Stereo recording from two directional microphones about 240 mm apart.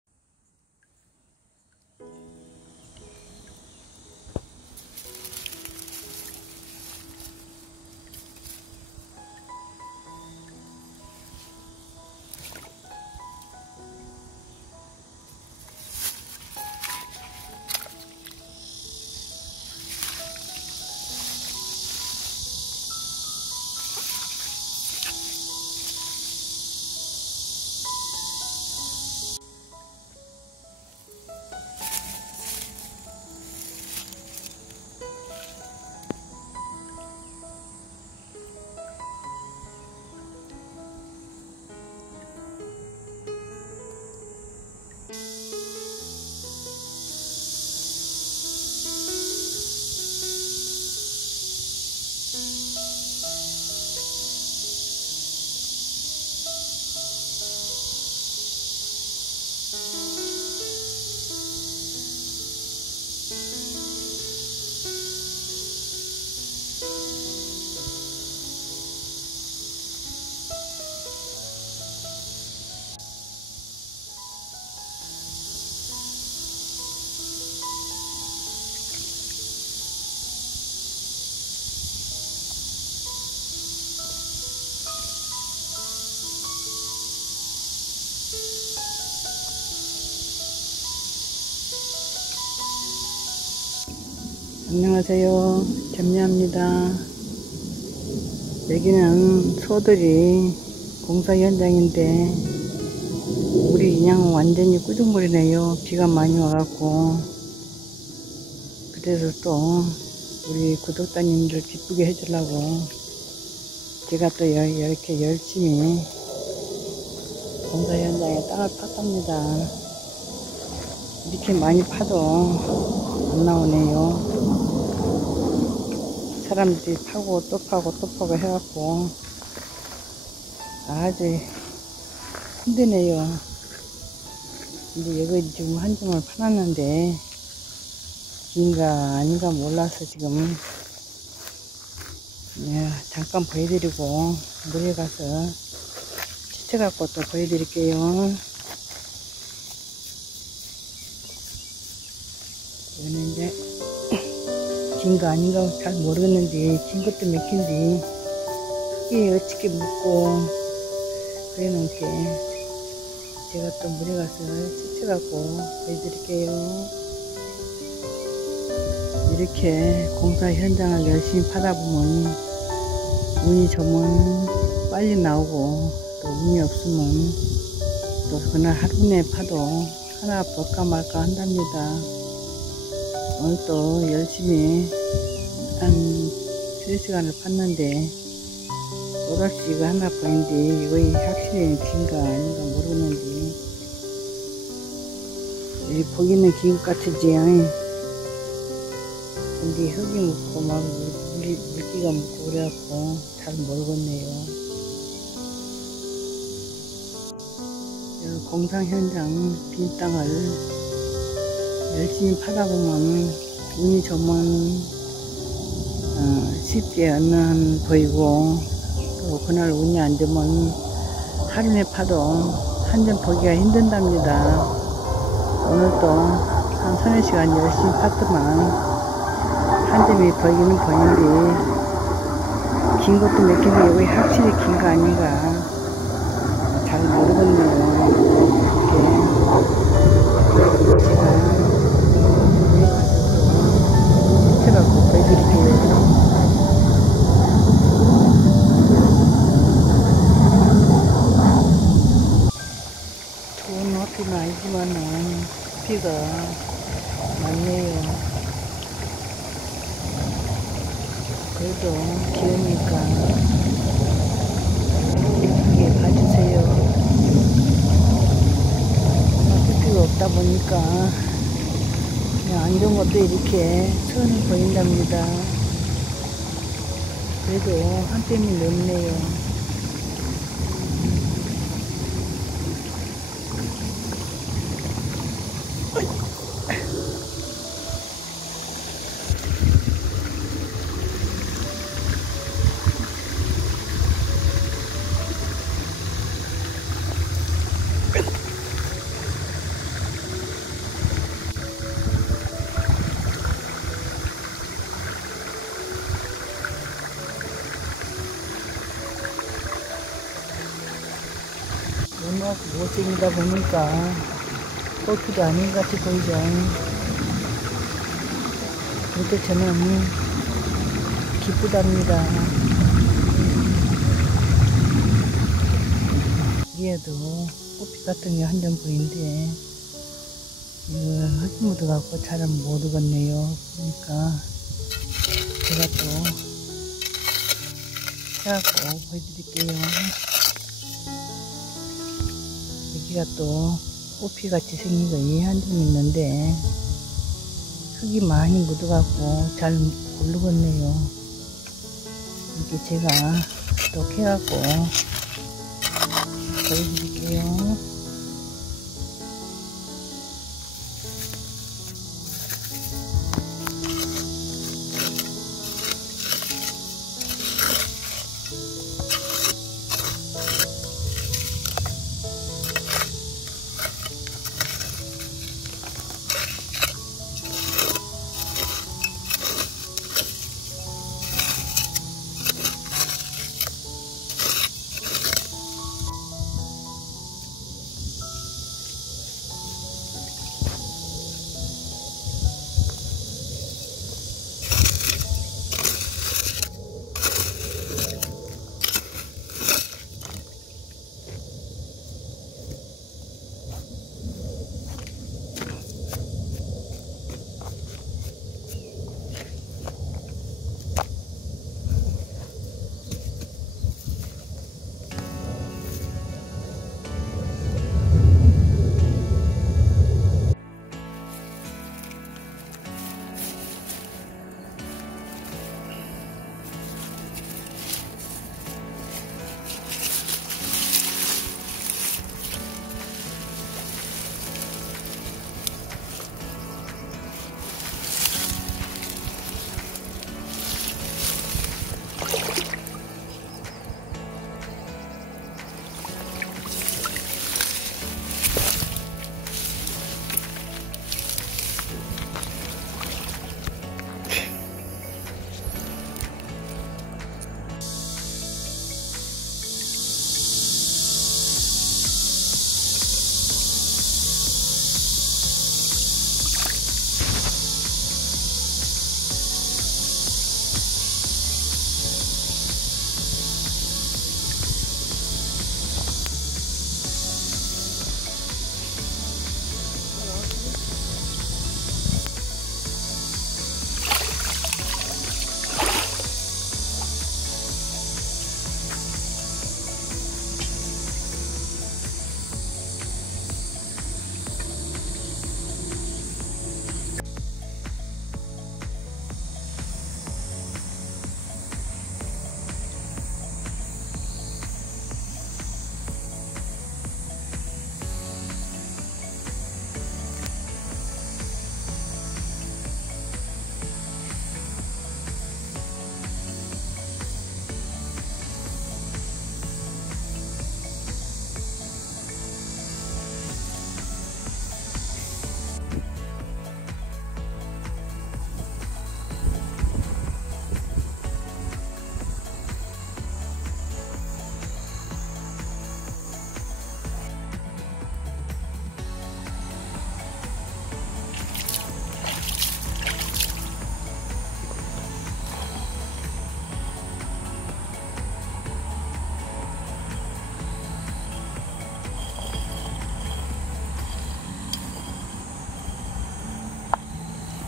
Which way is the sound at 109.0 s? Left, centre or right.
Centre.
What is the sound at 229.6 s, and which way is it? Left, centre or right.
Vehicle, centre.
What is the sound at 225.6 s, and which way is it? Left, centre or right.
Speech, centre.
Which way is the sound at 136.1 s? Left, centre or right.
Centre.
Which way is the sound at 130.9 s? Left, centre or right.
Centre.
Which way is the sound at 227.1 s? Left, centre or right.
Centre.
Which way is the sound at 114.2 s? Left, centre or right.
Centre.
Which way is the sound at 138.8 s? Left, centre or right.
Centre.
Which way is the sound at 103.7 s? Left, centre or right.
Centre.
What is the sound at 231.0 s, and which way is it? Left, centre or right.
Speech, centre.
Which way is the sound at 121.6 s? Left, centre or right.
Centre.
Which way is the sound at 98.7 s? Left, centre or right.
Centre.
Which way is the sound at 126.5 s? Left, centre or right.
Centre.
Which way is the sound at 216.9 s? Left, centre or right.
Centre.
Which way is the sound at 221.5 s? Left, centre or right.
Centre.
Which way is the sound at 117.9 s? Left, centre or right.
Centre.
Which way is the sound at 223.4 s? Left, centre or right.
Centre.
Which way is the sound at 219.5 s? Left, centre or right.
Centre.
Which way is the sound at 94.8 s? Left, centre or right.
Centre.